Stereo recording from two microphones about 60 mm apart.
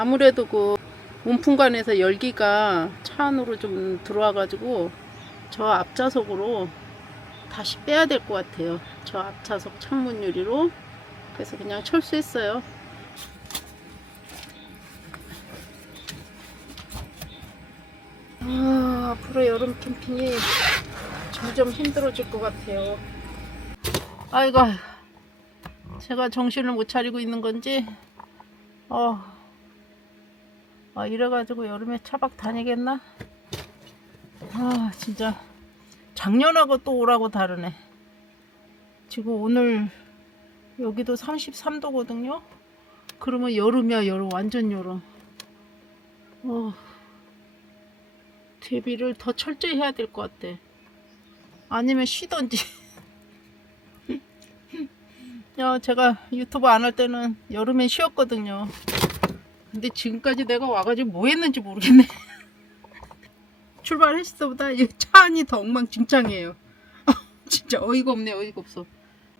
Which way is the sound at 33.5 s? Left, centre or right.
Centre.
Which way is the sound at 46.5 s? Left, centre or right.
Centre.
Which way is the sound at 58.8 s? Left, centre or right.
Centre.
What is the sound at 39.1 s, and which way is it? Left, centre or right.
A man's voice, centre.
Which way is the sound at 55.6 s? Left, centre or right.
Centre.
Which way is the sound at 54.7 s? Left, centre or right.
Centre.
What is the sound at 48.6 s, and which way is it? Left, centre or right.
Speech, centre.